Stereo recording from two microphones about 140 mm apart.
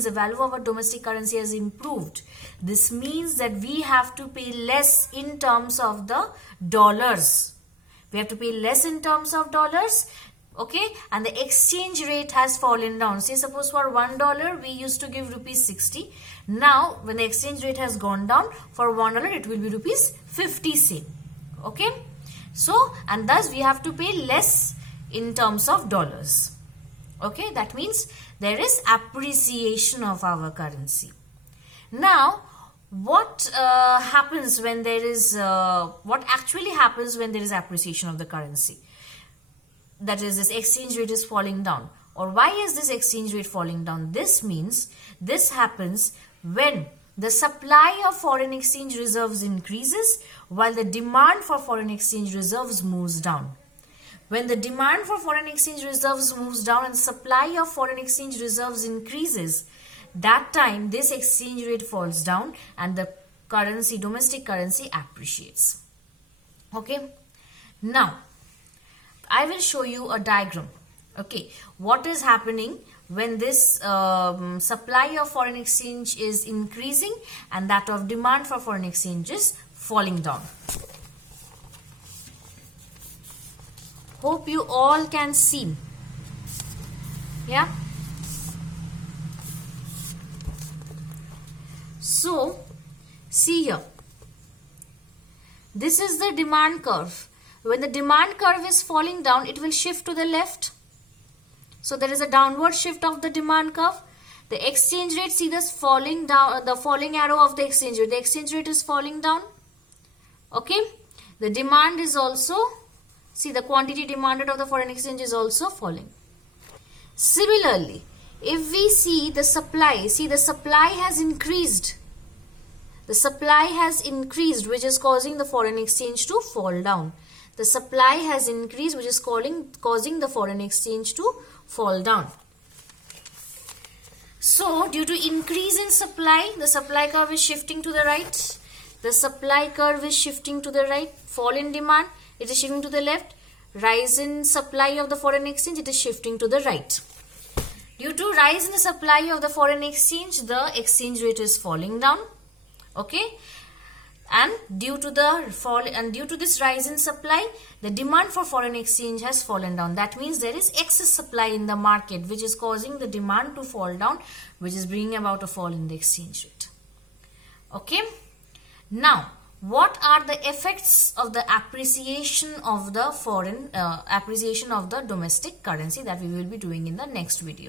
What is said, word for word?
the value of our domestic currency has improved. This means that we have to pay less in terms of the dollars. We have to pay less in terms of dollars. Okay, and the exchange rate has fallen down. Say suppose for one dollar we used to give rupees sixty. Now when the exchange rate has gone down, for one dollar it will be rupees fifty same. Okay, so and thus we have to pay less in terms of dollars. Okay, that means there is appreciation of our currency. Now what uh, happens when there is uh, what actually happens when there is appreciation of the currency? That is, this exchange rate is falling down. Or why is this exchange rate falling down? This means this happens when the supply of foreign exchange reserves increases while the demand for foreign exchange reserves moves down. When the demand for foreign exchange reserves moves down and supply of foreign exchange reserves increases, that time this exchange rate falls down and the currency, domestic currency, appreciates. Okay. Now, I will show you a diagram. Okay, what is happening when this um, supply of foreign exchange is increasing and that of demand for foreign exchange is falling down. Hope you all can see. Yeah. So, see here. This is the demand curve. When the demand curve is falling down, it will shift to the left. So there is a downward shift of the demand curve. The exchange rate, see this falling down, the falling arrow of the exchange rate. The exchange rate is falling down. Okay. The demand is also, see the quantity demanded of the foreign exchange is also falling. Similarly, if we see the supply, see the supply has increased. The supply has increased, which is causing the foreign exchange to fall down. The supply has increased, which is calling, causing the foreign exchange to fall down. So, due to increase in supply, the supply curve is shifting to the right. The supply curve is shifting to the right. Fall in demand, it is shifting to the left. Rise in supply of the foreign exchange, it is shifting to the right. Due to rise in the supply of the foreign exchange, the exchange rate is falling down. Okay. And due to the fall and due to this rise in supply, the demand for foreign exchange has fallen down. That means there is excess supply in the market, which is causing the demand to fall down, which is bringing about a fall in the exchange rate. Okay. Now, what are the effects of the appreciation of the foreign uh, appreciation of the domestic currency that we will be doing in the next video?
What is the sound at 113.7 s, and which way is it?
A woman's voice, centre (ahead or behind).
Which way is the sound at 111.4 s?
Centre (ahead or behind).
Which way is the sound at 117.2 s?
Centre (ahead or behind).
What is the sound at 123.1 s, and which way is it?
A woman's voice, centre (ahead or behind).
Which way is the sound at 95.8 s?
5° left (ahead or behind).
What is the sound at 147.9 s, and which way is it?
A woman's voice, centre (ahead or behind).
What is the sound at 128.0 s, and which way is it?
A woman's voice, 5° left (ahead or behind).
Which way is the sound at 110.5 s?
Centre (ahead or behind).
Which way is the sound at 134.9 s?
Centre (ahead or behind).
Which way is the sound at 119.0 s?
5° left (ahead or behind).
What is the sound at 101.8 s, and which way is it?
A woman's voice, centre (ahead or behind).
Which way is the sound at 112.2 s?
30° left (ahead or behind).